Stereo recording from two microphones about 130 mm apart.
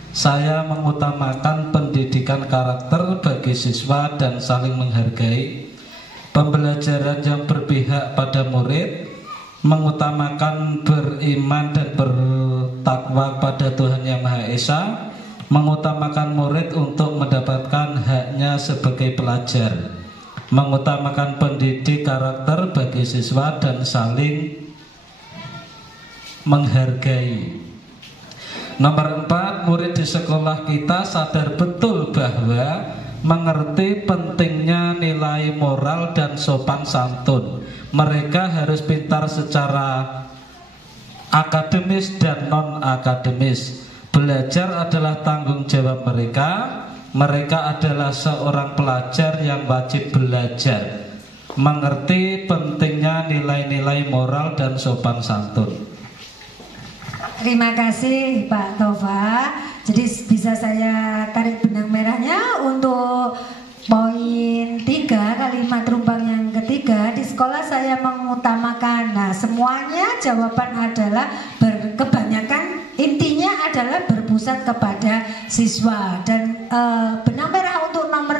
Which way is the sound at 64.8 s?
30° left (ahead or behind).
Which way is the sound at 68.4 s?
30° left (ahead or behind).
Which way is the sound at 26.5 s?
30° left (ahead or behind).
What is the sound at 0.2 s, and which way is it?
Mantra, 30° left (ahead or behind).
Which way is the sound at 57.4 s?
30° left (ahead or behind).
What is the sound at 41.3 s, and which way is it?
Mantra, 30° left (ahead or behind).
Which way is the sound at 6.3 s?
30° left (ahead or behind).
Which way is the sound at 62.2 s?
30° left (ahead or behind).